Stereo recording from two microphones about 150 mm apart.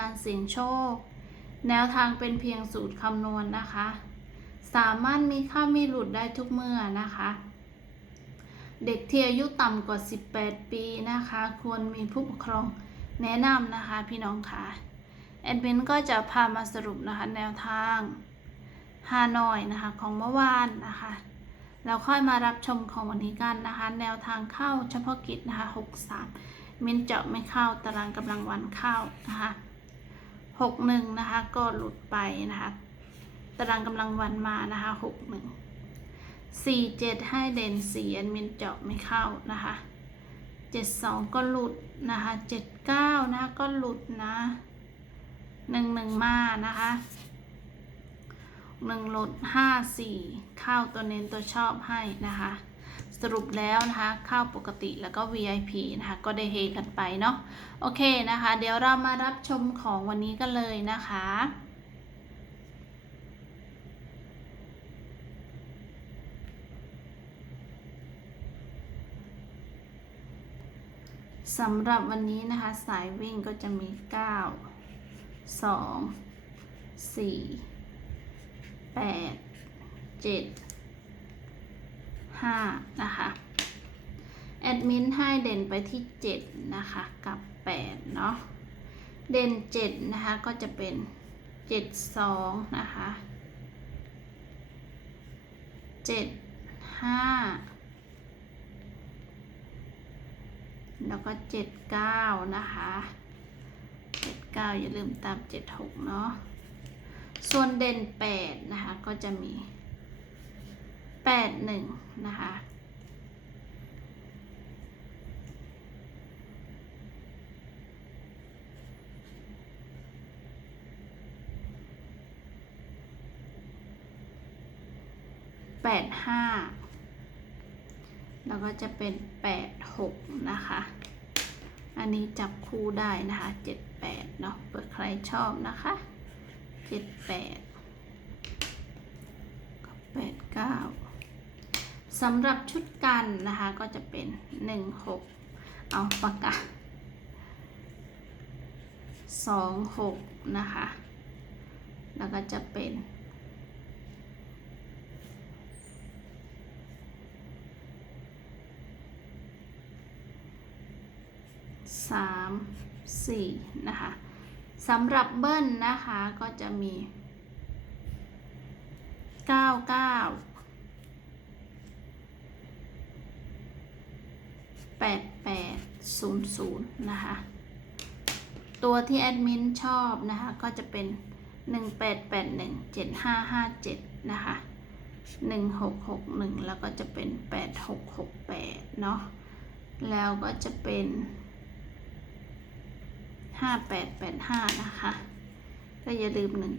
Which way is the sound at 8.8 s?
20° right (ahead or behind).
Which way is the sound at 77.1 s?
20° right (ahead or behind).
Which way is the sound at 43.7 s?
15° right (ahead or behind).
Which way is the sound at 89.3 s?
20° right (ahead or behind).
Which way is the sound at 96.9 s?
25° right (ahead or behind).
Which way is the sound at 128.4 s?
20° right (ahead or behind).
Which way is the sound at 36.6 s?
10° right (ahead or behind).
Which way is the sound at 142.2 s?
30° right (ahead or behind).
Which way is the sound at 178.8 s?
15° right (ahead or behind).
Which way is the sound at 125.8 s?
15° right (ahead or behind).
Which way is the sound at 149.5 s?
20° right (ahead or behind).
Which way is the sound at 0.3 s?
15° right (ahead or behind).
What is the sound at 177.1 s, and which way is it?
A woman's voice, 15° right (ahead or behind).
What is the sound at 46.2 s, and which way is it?
A woman's voice, 10° right (ahead or behind).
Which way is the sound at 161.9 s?
15° right (ahead or behind).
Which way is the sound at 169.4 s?
15° right (ahead or behind).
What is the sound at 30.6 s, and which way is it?
Speech, 10° right (ahead or behind).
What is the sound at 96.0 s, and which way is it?
A woman's voice, 20° right (ahead or behind).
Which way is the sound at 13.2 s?
15° right (ahead or behind).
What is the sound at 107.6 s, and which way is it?
A woman's voice, 25° right (ahead or behind).